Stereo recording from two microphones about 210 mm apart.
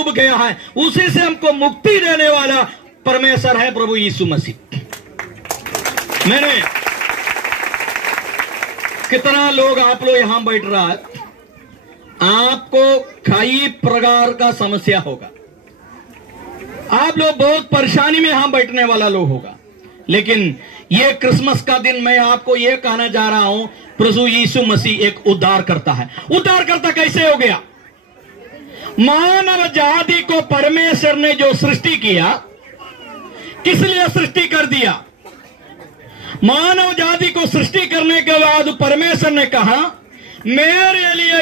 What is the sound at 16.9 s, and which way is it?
Speech, 40° right (ahead or behind).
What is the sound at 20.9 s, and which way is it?
Speech, 40° right (ahead or behind).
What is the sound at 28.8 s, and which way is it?
Speech, 40° right (ahead or behind).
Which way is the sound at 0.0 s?
40° right (ahead or behind).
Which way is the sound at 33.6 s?
40° right (ahead or behind).